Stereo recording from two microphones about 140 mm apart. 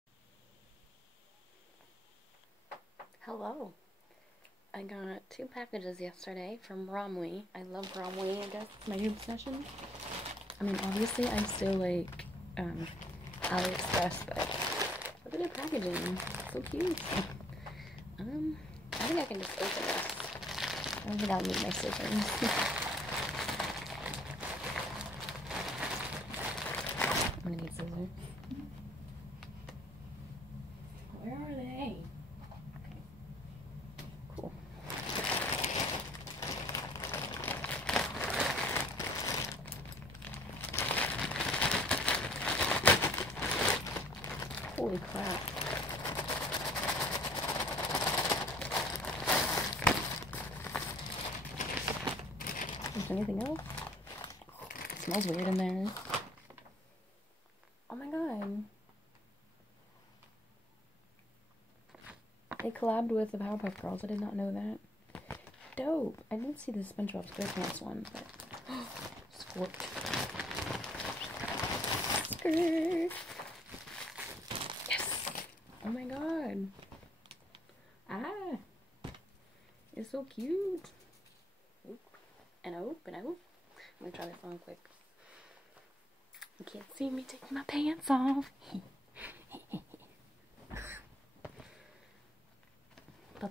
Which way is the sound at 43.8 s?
25° left (ahead or behind).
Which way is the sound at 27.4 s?
Centre (ahead or behind).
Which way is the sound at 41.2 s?
5° left (ahead or behind).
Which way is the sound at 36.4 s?
25° left (ahead or behind).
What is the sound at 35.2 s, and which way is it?
Crumpling, 10° left (ahead or behind).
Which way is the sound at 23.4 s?
Centre (ahead or behind).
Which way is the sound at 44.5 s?
10° left (ahead or behind).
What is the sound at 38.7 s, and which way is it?
Crumpling, 15° left (ahead or behind).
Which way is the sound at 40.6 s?
15° left (ahead or behind).